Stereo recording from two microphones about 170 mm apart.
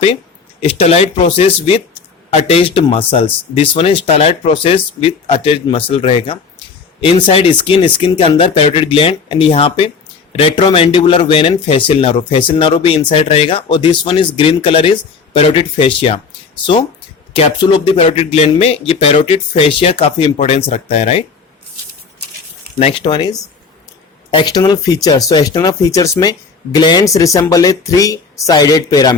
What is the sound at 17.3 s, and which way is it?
Speech, 25° left (ahead or behind).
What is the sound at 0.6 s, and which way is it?
A man's voice, 35° left (ahead or behind).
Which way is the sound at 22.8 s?
30° left (ahead or behind).